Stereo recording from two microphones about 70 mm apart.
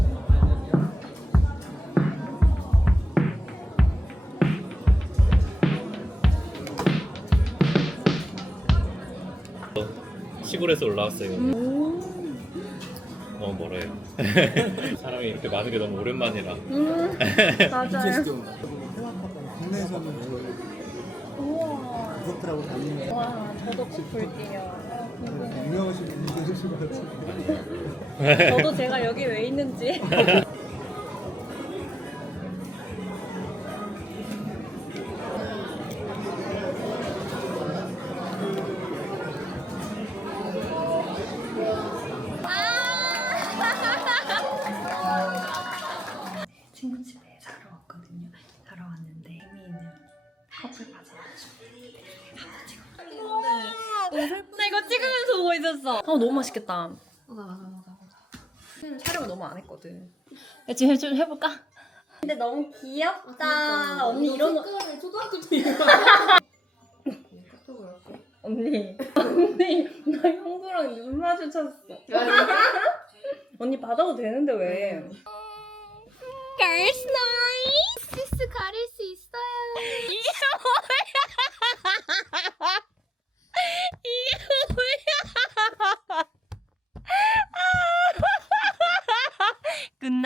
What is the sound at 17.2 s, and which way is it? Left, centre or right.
Speech, centre.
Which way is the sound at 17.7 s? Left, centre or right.
Centre.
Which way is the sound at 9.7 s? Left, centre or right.
Centre.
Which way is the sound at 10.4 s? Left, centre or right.
Centre.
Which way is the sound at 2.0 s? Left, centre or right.
Centre.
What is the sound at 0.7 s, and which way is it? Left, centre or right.
Music, centre.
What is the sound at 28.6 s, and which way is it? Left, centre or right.
Speech, centre.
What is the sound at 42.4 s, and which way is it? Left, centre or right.
Music, centre.